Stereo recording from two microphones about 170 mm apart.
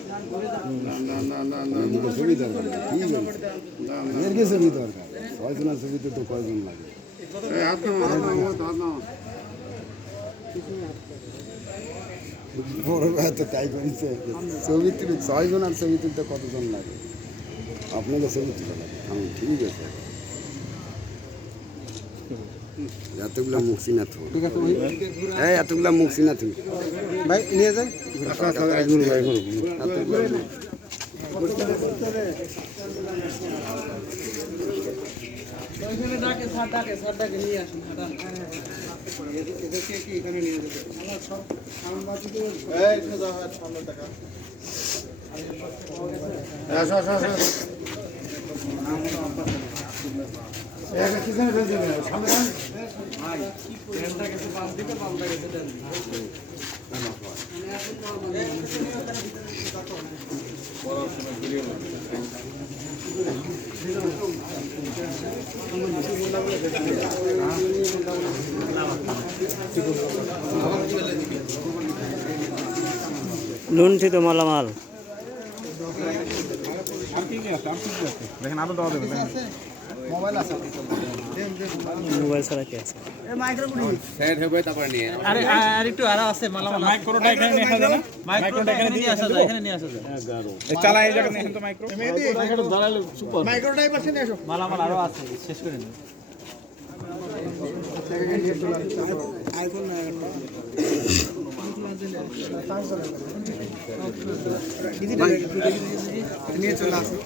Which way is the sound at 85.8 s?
10° left (ahead or behind).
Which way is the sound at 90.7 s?
65° right (ahead or behind).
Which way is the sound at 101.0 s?
35° left (ahead or behind).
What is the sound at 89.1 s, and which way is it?
Speech, 15° left (ahead or behind).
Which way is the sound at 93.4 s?
60° right (ahead or behind).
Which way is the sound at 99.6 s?
45° right (ahead or behind).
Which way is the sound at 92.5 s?
55° left (ahead or behind).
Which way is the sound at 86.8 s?
45° right (ahead or behind).